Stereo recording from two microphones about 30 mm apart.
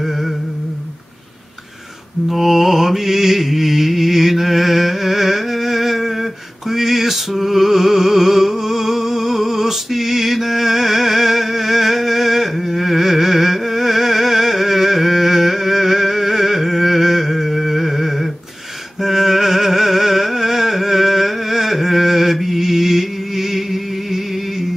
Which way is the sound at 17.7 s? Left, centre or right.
Centre.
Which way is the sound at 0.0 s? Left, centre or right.
Centre.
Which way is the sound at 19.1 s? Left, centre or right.
Centre.